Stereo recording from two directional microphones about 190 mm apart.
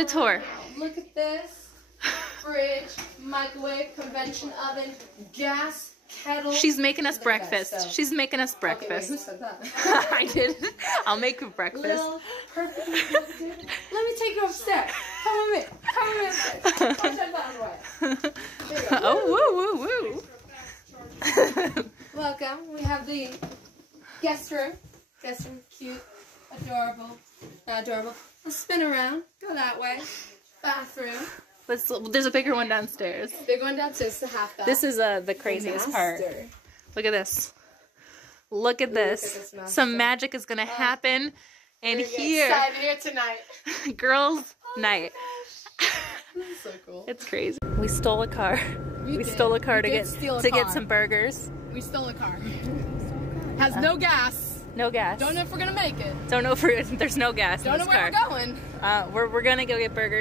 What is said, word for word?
The tour. Look at this. Fridge, microwave, convection oven, gas, kettle. She's making us breakfast. Best, so. She's making us breakfast. Okay, wait, who said that? I did. I'll make you breakfast. Little, perfectly Let me take you upstairs. Come on in. Come on in. Come on Oh, woo, woo, woo. Welcome. We have the guest room. Guest room, cute, adorable, not adorable. We'll spin around. Go that way. Bathroom. Let's, there's a bigger one downstairs. Big one downstairs, the half bath. This is uh, the craziest the part. Look at this. Look at this. Look at this Some magic is going to happen in here. Excited here tonight. Girls' oh night. This is so cool. It's crazy. We stole a car. We, we stole a car we to get to car. get some burgers. We stole a car. Has uh, no gas. No gas. Don't know if we're going to make it. Don't know if we're, there's no gas Don't in this car. Don't know where we're going. Uh, we're, we're going to go get burgers.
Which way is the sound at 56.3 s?
Centre (ahead or behind).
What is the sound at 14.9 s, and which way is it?
Laughter, 5° left (ahead or behind).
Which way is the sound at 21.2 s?
15° left (ahead or behind).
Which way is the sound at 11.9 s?
30° left (ahead or behind).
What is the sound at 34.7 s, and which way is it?
A woman's voice, 10° right (ahead or behind).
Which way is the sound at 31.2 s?
5° right (ahead or behind).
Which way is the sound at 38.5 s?
5° right (ahead or behind).